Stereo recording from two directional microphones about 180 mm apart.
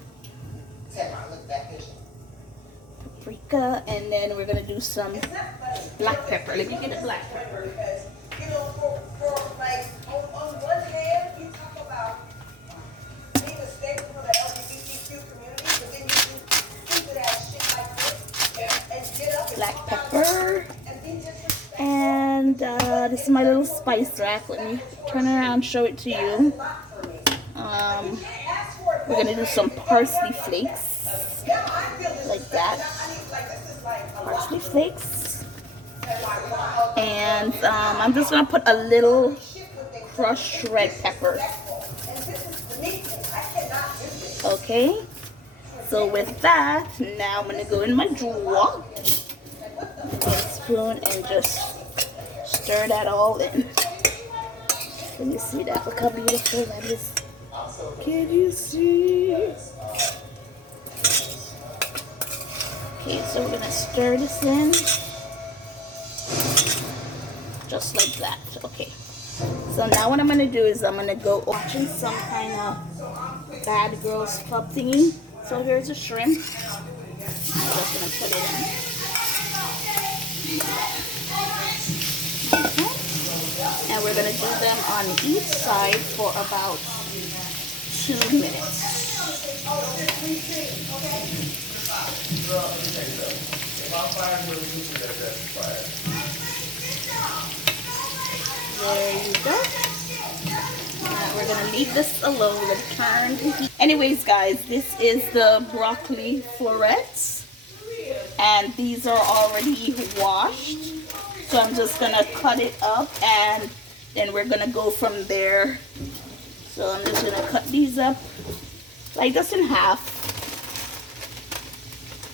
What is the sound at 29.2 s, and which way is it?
A woman's voice, 5° right (ahead or behind).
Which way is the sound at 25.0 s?
Centre (ahead or behind).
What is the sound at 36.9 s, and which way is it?
A woman's voice, centre (ahead or behind).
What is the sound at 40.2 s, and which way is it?
Speech, 15° left (ahead or behind).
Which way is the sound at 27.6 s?
15° right (ahead or behind).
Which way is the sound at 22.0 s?
10° left (ahead or behind).